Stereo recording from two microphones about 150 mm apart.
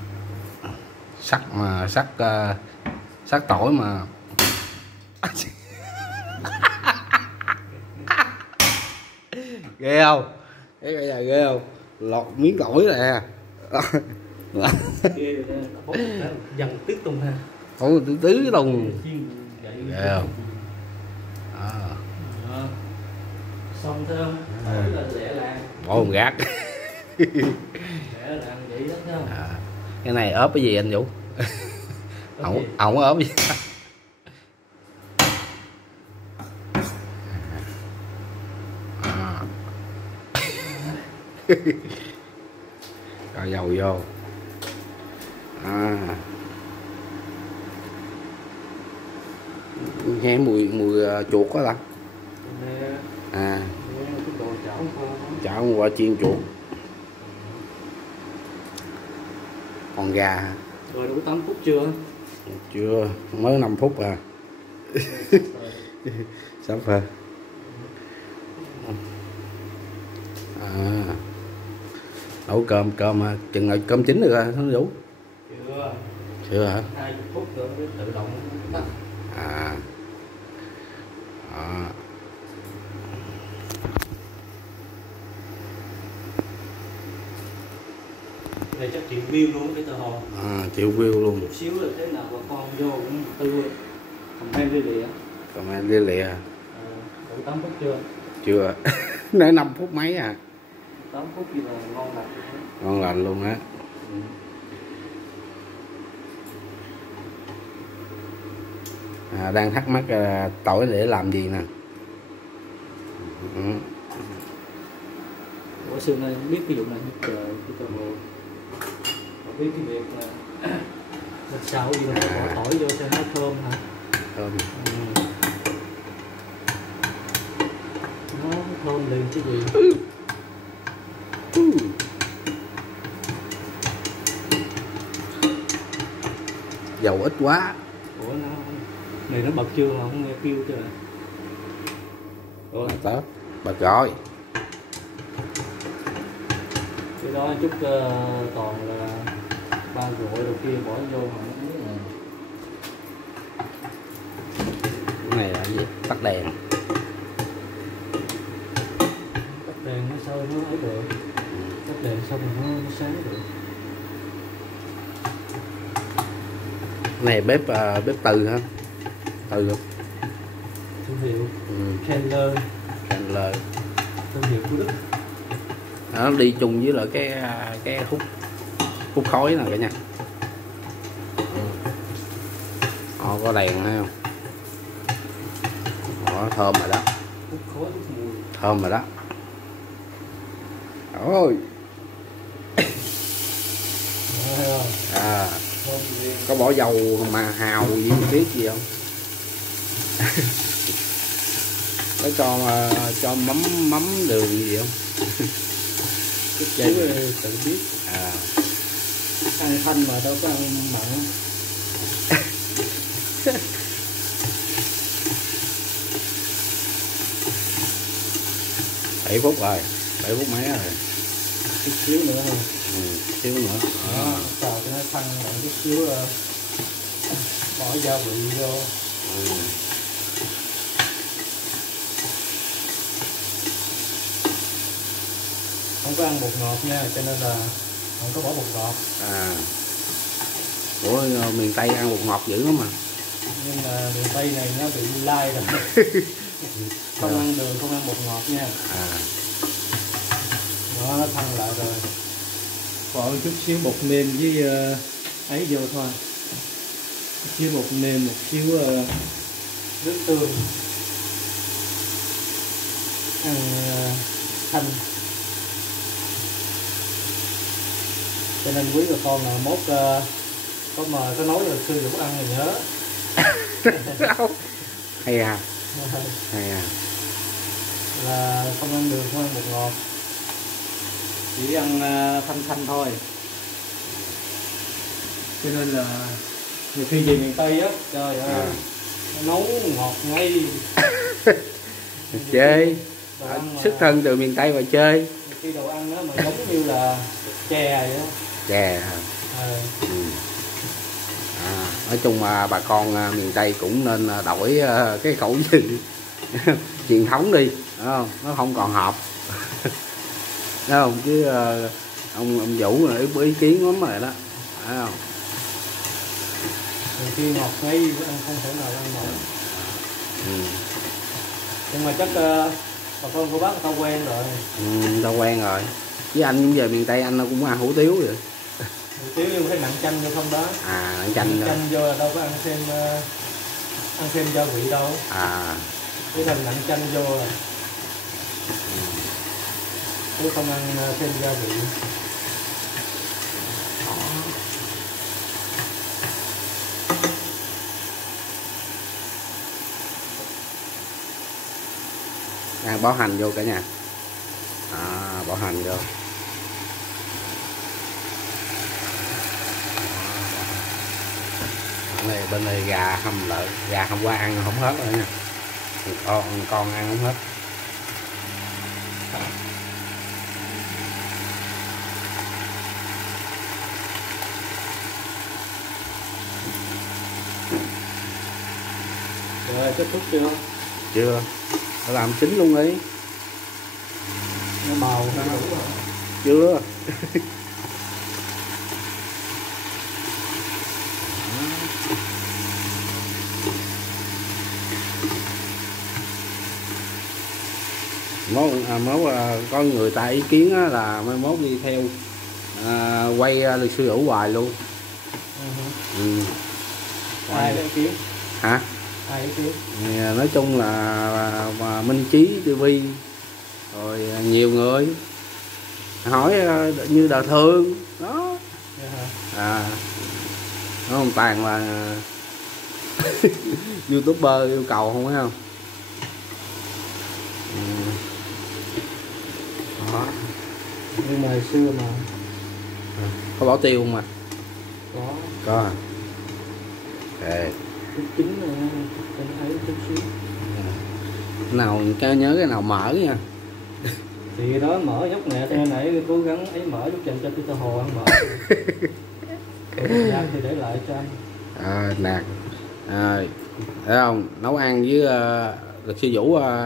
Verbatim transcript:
Sắt mà sắt uh, sắt tỏi mà ghê không? Thấy bây giờ ghê không? Lọt miếng tỏi nè. Dần tứ tung ha. Ủa tứ tứ tung. Ghê không? À. Xong thấy không? Tỏi là lẹ làng. Bỏ một gác. Lẹ làng vậy đó thấy không? À. Cái này ốp cái gì anh Vũ? Ổng ổng ốp gì? À. Rồi dầu vô. À. Nghe mùi mùi chuột quá ta. À. Chảo qua chiên chuột. Còn gà hả? Rồi đủ tám phút chưa? Chưa, mới năm phút à. Sắp rồi. À. Nấu cơm cơm à, chừng nào cơm chín được rồi Thắng Vũ? Chưa. Chưa hả? hai mươi phút nữa mới tự động tắt. À. À. Này chắc triệu view luôn cái tờ hồ. À, triệu view luôn. Chút xíu là thế nào bà con vô cũng tư comment lia lịa. Comment lia lịa. À, đủ tám phút chưa? Chưa. Nãy năm phút mấy à? tám phút gì là ngon lành. Ngon lành luôn á. Ừ. À, đang thắc mắc uh, tỏi để làm gì nè. Ừ. Ủa xưa nay không biết cái vụ này hết trời cái tờ hồ. Không biết cái việc là mình xào gì mà bỏ tỏi vô cho nó thơm hả? Thơm. Ừ. Nó thơm liền chứ gì. Ừ. Ừ. Dầu ít quá. Ủa nó này nó bật chưa mà không nghe kêu chưa? Ủa tớ bật rồi. Cái đó chút uh, toàn là ba rưỡi đầu kia bỏ vô mà nó biết rồi. Cái này là gì? Tắt đèn. Tắt đèn nó sao nó ấy được. Tắt đèn xong rồi nó, nó sáng được. Cái này bếp uh, bếp từ hả? Từ không? Thương hiệu ừ. Candler. Candler. Thương hiệu của Đức. Nó đi chung với lại cái cái hút hút khói nè cả nhà. Họ có đèn thấy không? Họ thơm rồi đó. Hút khói hút mùi. Thơm rồi đó. Ôi. À. Có bỏ dầu mà hào gì biết gì không? Có cho cho mắm mắm đường gì không? Chút xíu tự biết. À. Ăn thanh mà đâu có ăn mặn. bảy phút rồi, bảy phút mấy rồi. Chút xíu nữa thôi. Ừ, xíu nữa. Đó, xào cho nó thanh lại chút xíu bỏ gia vị vô. Ừ. Không có ăn bột ngọt nha, cho nên là không có bỏ bột ngọt. À. Ủa miền Tây ăn bột ngọt dữ lắm mà. Nhưng là đường tây này nó bị lai rồi. Không ăn đường, không ăn bột ngọt nha. À. Đó, nó thăng lại rồi. Bỏ chút xíu bột nêm với uh, ấy vô thôi. Một xíu bột nêm, một xíu uh, nước tương. Ăn uh, thanh. Cho nên quý bà con nào mốt uh, có mời có nói rồi sư Dũng ăn thì nhớ. Hay à. Hay à. Là không ăn đường, không ăn bột ngọt, chỉ ăn uh, thanh thanh thôi. Cho nên là nhiều khi về miền Tây á, trời ơi, à. Nấu ngọt ngay. Chơi xuất thân từ miền Tây mà chơi. Khi đồ ăn á mà giống như là chè vậy đó. Chè hả? À. Ừ. À, nói chung mà bà con miền Tây cũng nên đổi cái khẩu vị truyền thống đi, đúng không? Nó không còn hợp. Đúng không? Chứ ông ông Vũ là ý, ý kiến lắm rồi đó, phải không? Nhiều khi ngọt ngay ăn không thể nào ăn nổi. Ừ. Nhưng mà chắc uh, bà con cô bác tao quen rồi. Ừ, tao quen rồi. Với anh cũng về miền Tây anh cũng ăn hủ tiếu vậy. Hủ tiếu nhưng thấy nặng chanh vô không đó. À, nặng chanh. Nặng chanh vô là đâu có ăn thêm uh, ăn thêm gia vị đâu. À. Cái thành nặng chanh vô rồi. Ừ. Chứ không ăn thêm gia vị. Đó. À, bỏ hành vô cả nhà. À, bỏ hành vô. Bên này, bên này gà hầm lợn, gà hôm qua ăn không hết rồi nha. Con, con ăn không hết. À. Rồi, kết thúc chưa? Chưa. Làm chín luôn đi. Nó màu nó đủ rồi. Chưa. Mốt, à, mốt à, có người ta ý kiến á, là mai mốt đi theo à, quay à, lịch sử ủ hoài luôn. Uh-huh. Ừ. Ai ý kiến? Hả? Ai ý kiến? À, nói chung là à, Minh Chí ti vi rồi à, nhiều người hỏi à, như Đà Thương đó. Uh-huh. À, nó không toàn là YouTuber yêu cầu không phải không? Ừ. Đó. Nhưng mà hồi xưa mà à, có bỏ tiêu không mà? Có. Có à? Okay. Chính rồi em thấy chút xíu. Nào ca nhớ cái nào mở nha. Thì đó mở dốc nè, theo nãy cố gắng ấy mở giúp dành cho Peter Hồ ăn mở. Còn thì để lại cho anh. À, nè. À, thấy không? Nấu ăn với uh, Luật Sư Vũ uh,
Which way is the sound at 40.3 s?
5° left (ahead or behind).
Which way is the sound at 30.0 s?
10° left (ahead or behind).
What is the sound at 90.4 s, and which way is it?
A man's voice, 10° left (ahead or behind).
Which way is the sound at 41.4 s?
10° left (ahead or behind).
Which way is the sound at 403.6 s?
15° left (ahead or behind).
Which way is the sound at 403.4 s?
25° left (ahead or behind).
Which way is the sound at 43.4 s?
10° left (ahead or behind).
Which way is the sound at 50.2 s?
30° left (ahead or behind).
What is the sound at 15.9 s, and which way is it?
Speech, 10° left (ahead or behind).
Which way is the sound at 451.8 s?
20° left (ahead or behind).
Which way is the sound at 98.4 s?
10° left (ahead or behind).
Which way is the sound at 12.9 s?
30° left (ahead or behind).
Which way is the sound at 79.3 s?
10° left (ahead or behind).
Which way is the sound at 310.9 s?
20° left (ahead or behind).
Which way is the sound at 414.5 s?
30° left (ahead or behind).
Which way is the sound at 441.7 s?
40° left (ahead or behind).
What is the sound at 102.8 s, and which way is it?
Speech, 10° left (ahead or behind).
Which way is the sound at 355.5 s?
10° left (ahead or behind).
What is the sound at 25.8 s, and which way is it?
Speech, 10° left (ahead or behind).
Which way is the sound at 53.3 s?
25° left (ahead or behind).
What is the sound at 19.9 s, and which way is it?
Speech, 5° left (ahead or behind).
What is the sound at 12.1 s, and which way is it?
Speech, 55° left (ahead or behind).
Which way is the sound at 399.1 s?
5° left (ahead or behind).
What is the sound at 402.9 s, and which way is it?
Speech, 45° left (ahead or behind).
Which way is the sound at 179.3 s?
15° left (ahead or behind).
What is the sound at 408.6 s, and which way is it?
Speech, 15° left (ahead or behind).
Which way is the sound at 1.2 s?
10° left (ahead or behind).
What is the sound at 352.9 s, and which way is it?
Speech, 20° left (ahead or behind).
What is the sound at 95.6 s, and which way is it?
Speech, 15° left (ahead or behind).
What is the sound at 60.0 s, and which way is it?
Speech, 25° left (ahead or behind).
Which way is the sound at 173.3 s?
10° left (ahead or behind).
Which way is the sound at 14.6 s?
30° left (ahead or behind).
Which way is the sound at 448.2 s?
20° left (ahead or behind).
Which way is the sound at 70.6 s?
30° left (ahead or behind).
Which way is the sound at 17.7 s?
5° left (ahead or behind).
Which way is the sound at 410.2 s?
15° left (ahead or behind).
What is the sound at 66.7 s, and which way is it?
Speech, 20° left (ahead or behind).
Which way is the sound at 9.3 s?
5° left (ahead or behind).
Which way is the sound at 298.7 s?
20° left (ahead or behind).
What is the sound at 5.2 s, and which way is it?
Speech, 5° left (ahead or behind).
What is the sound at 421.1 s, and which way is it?
Speech, 20° left (ahead or behind).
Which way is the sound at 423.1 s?
30° left (ahead or behind).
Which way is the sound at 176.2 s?
20° left (ahead or behind).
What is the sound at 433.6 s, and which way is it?
Speech, 35° left (ahead or behind).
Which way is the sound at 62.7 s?
10° left (ahead or behind).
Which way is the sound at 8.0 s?
5° left (ahead or behind).